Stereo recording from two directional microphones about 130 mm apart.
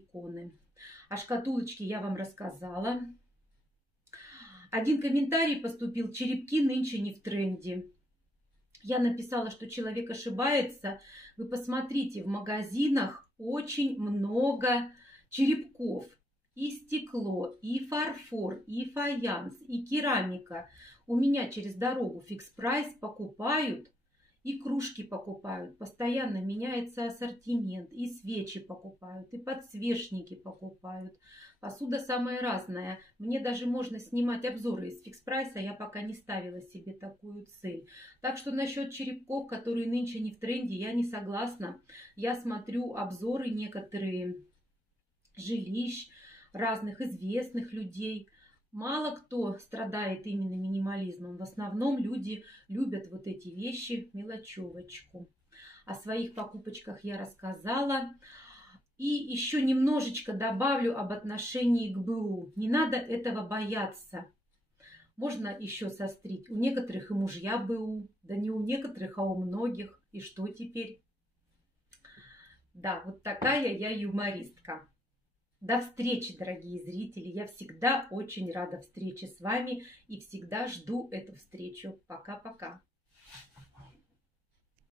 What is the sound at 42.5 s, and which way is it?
Speech, 20° right (ahead or behind).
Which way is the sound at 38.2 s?
20° right (ahead or behind).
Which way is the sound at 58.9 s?
20° right (ahead or behind).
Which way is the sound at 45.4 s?
25° right (ahead or behind).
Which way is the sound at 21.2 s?
20° right (ahead or behind).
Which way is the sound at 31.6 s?
25° right (ahead or behind).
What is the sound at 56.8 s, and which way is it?
Speech, 20° right (ahead or behind).